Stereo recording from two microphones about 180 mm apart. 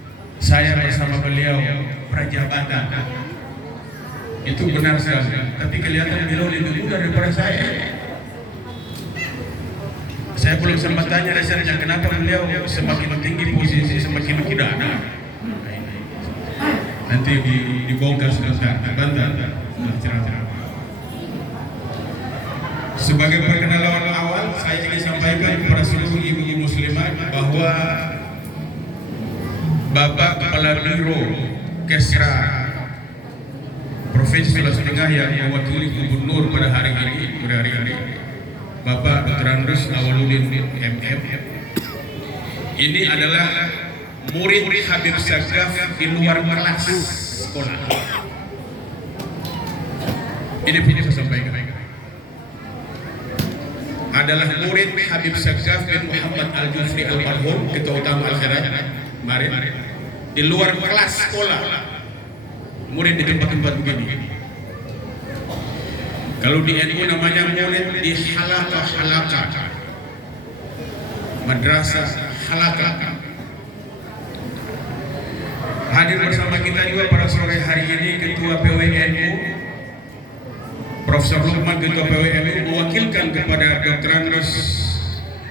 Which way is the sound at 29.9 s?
55° left (ahead or behind).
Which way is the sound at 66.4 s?
55° left (ahead or behind).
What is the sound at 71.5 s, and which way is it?
A man's voice, 55° left (ahead or behind).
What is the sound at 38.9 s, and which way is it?
A man's voice, 55° left (ahead or behind).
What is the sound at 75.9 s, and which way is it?
A man's voice, 55° left (ahead or behind).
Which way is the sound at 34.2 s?
60° left (ahead or behind).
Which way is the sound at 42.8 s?
65° left (ahead or behind).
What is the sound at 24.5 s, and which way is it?
A man's voice, 45° left (ahead or behind).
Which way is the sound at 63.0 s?
55° left (ahead or behind).